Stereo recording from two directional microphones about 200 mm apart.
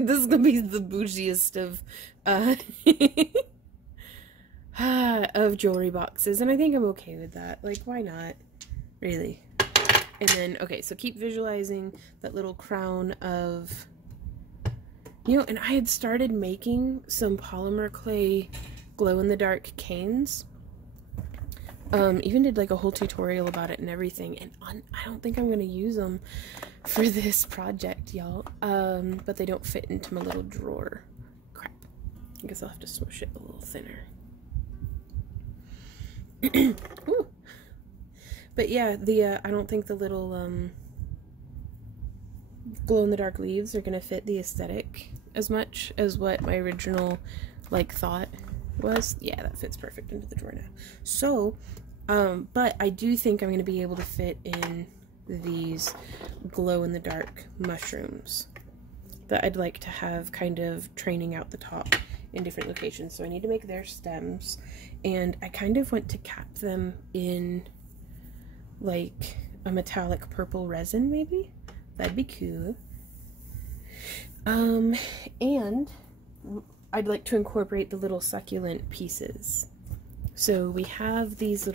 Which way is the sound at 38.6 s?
50° right (ahead or behind).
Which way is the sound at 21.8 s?
60° right (ahead or behind).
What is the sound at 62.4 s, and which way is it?
A woman's voice, 55° right (ahead or behind).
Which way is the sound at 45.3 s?
55° right (ahead or behind).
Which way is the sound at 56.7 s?
50° right (ahead or behind).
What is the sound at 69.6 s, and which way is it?
Speech, 40° right (ahead or behind).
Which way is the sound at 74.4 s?
40° right (ahead or behind).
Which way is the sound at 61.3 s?
40° right (ahead or behind).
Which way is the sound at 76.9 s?
10° left (ahead or behind).